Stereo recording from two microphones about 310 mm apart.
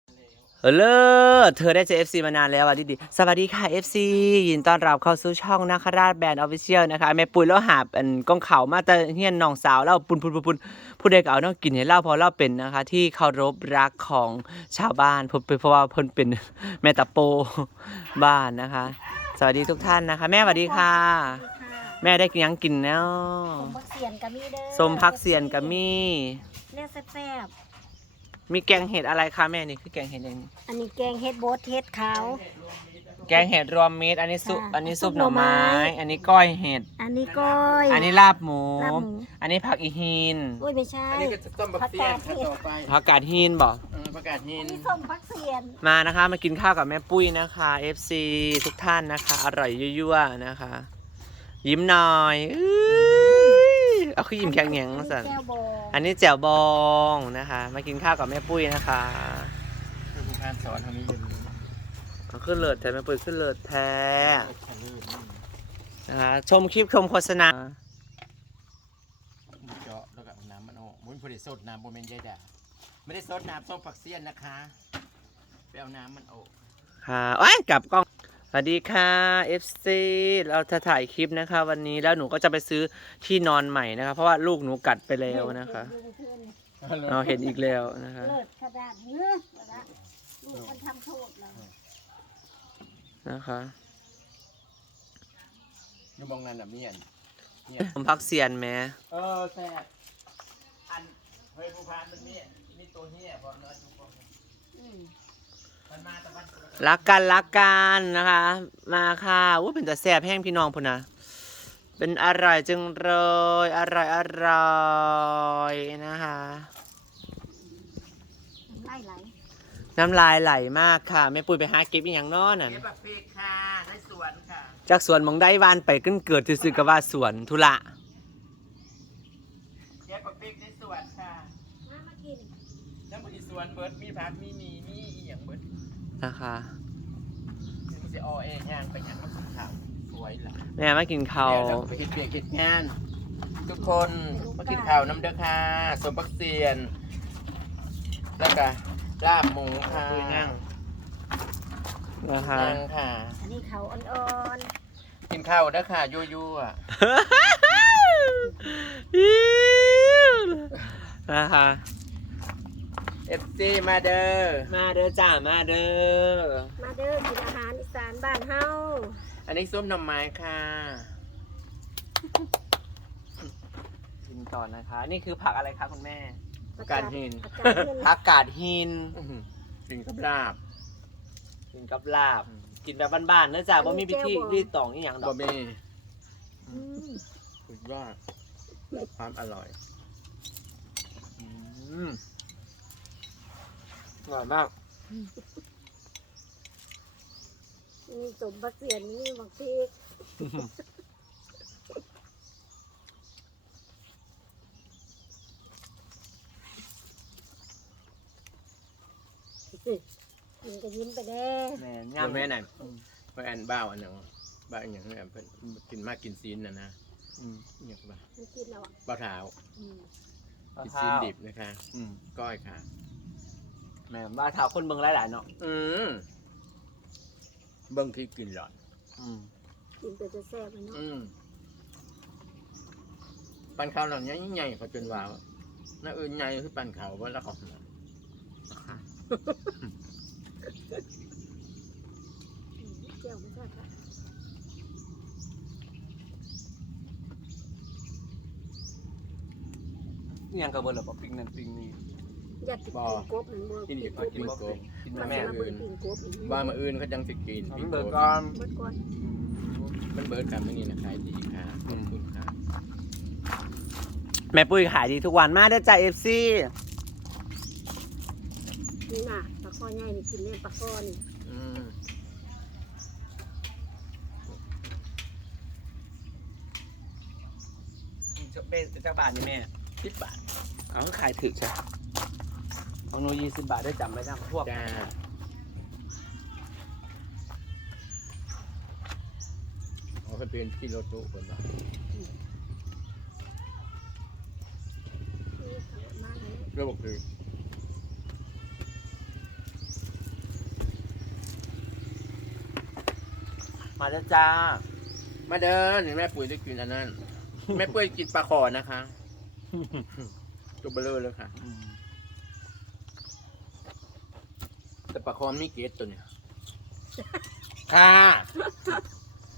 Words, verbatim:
เลิศเธอได้เจอ เอฟ ซี มานานแล้วอ่ะดิดิสวัสดีค่ะ เอฟ ซี ยินต้อนรับเข้าสู่ช่องนาคราชแบรนด์ออฟฟิเชียลนะคะแม่ปุ้ยแล้วหาเป็นกองเขามาแต่เฮียนน้องสาวแล้วปุนปุนปุนปุนผู้ใดก็เอาเนาะกินให้เล่าพอเล่าเป็นนะคะที่เคารพรักของชาวบ้านเพราะว่าเพิ่นเป็นแม่ตะโปบ้านนะคะสวัสดีทุกท่านนะคะแม่สวัสดีค่ะแม่ได้กินยังกินแล้วส้มพักเสียนกะมี่เด้อส้มพักเสียนกะมี่เรียกแซ่บมีแกงเห็ดอะไรคะแม่นี่คือแกงเห็ดอะไรนี่อันนี้แกงเห็ดโบดเห็ดขาวแกงเห็ดรวมมิตรอันนี้ซุปอันนี้ซุปหน่อไม้อันนี้ก้อยเห็ดอันนี้ก้อยอันนี้ลาบหมูอันนี้ผักอีหินอุ้ยไม่ใช่อันนี้ก็ส้มผักเสียนผักกาดหินบอกผักกาดหินนี่ส้มผักเสียนมานะคะมากินข้าวกับแม่ปุ้ยนะคะ เอฟ ซี ทุกท่านนะคะอร่อยยั่วๆนะคะยิ้มหน่อยเอาขึ้นยิ้มแข็งแข็งสันอันนี้แจ่วบองนะคะมากินข้าวกับแม่ปุ้ยนะคะคือการสอนทำนี้เอาขึ้นเลิศแท้แม่ปุ้ยขึ้นเลิศแท้นะคะชมคลิปชมโฆษณาเจาะแล้วก็น้ำมันออกมุ้นพอดีสดน้ำโมเมนต์ใหญ่ด่าไม่ได้สดน้ำส้มผักเสี้ยนนะคะไปเอาน้ำมันออกค่ะโอ้ยกลับกล้องสวัสดีค่ะ เอฟ ซี เราจะถ่ายคลิปนะคะวันนี้แล้วหนูก็จะไปซื้อที่นอนใหม่นะคะเพราะว่าลูกหนูกัดไปแล้วนะคะเราเห็นอีกแล้วนะคะนะคะดูมองงานแบบนี้ผมพักเซียนแม่เออแซ่บอันเฮ้ยผู้พานมันนี่นี่ตัวนี้พอเนื้อจุกรักกันรักกันนะคะมาค่ะว่าเป็นแต่แซ่บแห้งพี่น้องพุ่นนะเป็นอร่อยจึงเลยอร่อยอร่อยนะคะน้ำลายไหลน้ำลายไหลมากค่ะแม่ปุ้ยไปหาเก็บอีกอย่างน้อน่ะเก็บแบบเพกค่ะได้สวนค่ะจากสวนมองได้วานไปขึ้นเกิดซื่อๆกับว่าสวนทุละเก็บแบบเพกได้สวนค่ะมามากินแล้วบริสวนเบิร์ดมีพักมีมีมีอีอย่างเบิร์ดนะคะมันจะออเองงานไปอย่างมากินข้าวสวยแหละแม่มากินข้าวไปกินเบียร์กินงานทุกคนมากินข้าวน้ำเด้อค่ะสมบักเซียนแล้วก็ลาบหมูค่ะย่างนะคะย่างค่ะอันนี้ข้าวอ่อนๆกินข้าวเด้อค่ะยั่วๆนะคะเอฟซีมาเด้อมาเด้อจ้ามาเด้อมาเด้อกินอาหารอีสานบ้านเฮาอันนี้ซุปหน่อไม้ค่ะ กินต่อนะคะนี่คือผักอะไรคะคุณแม่ผักกาดหินผักกาดหินกินกับลาบกินกับลาบกินแบบบ้านๆเนื่องจากว่ามีพิธีรีดตองนี่อย่างดอกมีสุดยอดความอร่อยอร่อยมากมีสมบักเสียนนี่บางทีกินก็ยิ้มไปเด้แม่ย่ำแม่ไหนเพื่อนบ้าอันหนึ่งบ้าอย่างนี้เพื่อนกินมากกินซีนนะนะอย่างบ้ากินแล้วอ่ะปลาเท้ากินซีนดิบนะคะก้อยค่ะแม่บ้าเท้าคนเบิ่งหลายๆเนาะเบิ่งที่กินหลอดกินไปจะแซ่บเนาะปันข้าวหลังนี้ใหญ่เขาจนว่าน่าอื่นใหญ่คือปันข้าวว่าละของเจียวไม่ใช่ค่ะยังกระเบื้องหรือเปล่าปิ้งนั่นปิ้งนี่อยากกินกบหนึ่งมือกินกบกินกบกินแม่อื่นบ้านมาอื่นเขาจังสิกินมันเบิร์ดก้อนเบิร์ดก้อนมันเบิร์ดกันไม่นี่นะขายดีค่ะขอบคุณค่ะแม่ปุ้ยขายดีทุกวันมากได้จ่ายเอฟซีนี่น่ะปลาข้อใหญ่นี่กินเนี่ยปลาข้อนี่จะเป็นเจ้าบาทนี่แม่สิบบาทเอาขายถึกใช่เอาโนยี่สิบบาทได้จำไม่ได้พวกเอาไปเป็นกิโลตุคนละเรื่องบอกคือมาแล้วจ้ามาเดินแม่ปุ๋ยได้กินอันนั้นแม่ปุ๋ยกินปลาคอนะคะตัวเบลอเลยค่ะแต่ปลาคอไม่เกล็ดตัวเนี้ยค่ะ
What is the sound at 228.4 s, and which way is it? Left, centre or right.
Speech, centre.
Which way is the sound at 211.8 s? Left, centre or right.
Centre.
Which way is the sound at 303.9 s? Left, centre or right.
Centre.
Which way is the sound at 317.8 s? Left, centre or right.
Centre.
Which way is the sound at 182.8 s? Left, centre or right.
Centre.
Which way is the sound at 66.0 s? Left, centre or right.
Left.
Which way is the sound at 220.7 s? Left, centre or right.
Centre.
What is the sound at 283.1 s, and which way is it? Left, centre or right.
Speech, centre.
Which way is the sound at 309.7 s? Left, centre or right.
Centre.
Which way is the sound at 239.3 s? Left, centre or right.
Centre.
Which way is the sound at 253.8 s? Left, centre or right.
Centre.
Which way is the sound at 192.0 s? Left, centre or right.
Centre.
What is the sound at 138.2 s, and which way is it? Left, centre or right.
Speech, centre.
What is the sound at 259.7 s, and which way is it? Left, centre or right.
Speech, centre.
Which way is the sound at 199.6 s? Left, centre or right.
Centre.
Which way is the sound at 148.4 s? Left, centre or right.
Centre.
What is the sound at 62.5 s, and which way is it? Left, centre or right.
Speech, centre.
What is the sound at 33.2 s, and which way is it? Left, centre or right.
Speech, centre.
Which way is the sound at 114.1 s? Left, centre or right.
Centre.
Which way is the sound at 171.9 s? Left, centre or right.
Centre.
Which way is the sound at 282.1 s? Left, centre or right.
Centre.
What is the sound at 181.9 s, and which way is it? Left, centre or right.
Speech, centre.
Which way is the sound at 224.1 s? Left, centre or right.
Centre.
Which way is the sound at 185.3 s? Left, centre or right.
Centre.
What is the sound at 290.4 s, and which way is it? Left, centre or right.
Speech, centre.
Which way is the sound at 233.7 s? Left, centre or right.
Centre.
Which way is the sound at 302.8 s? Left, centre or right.
Centre.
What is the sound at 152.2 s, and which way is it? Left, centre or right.
Speech, centre.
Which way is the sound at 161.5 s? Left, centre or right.
Centre.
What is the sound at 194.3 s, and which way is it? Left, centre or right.
Speech, centre.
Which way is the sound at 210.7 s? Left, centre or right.
Centre.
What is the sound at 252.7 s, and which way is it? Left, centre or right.
Speech, centre.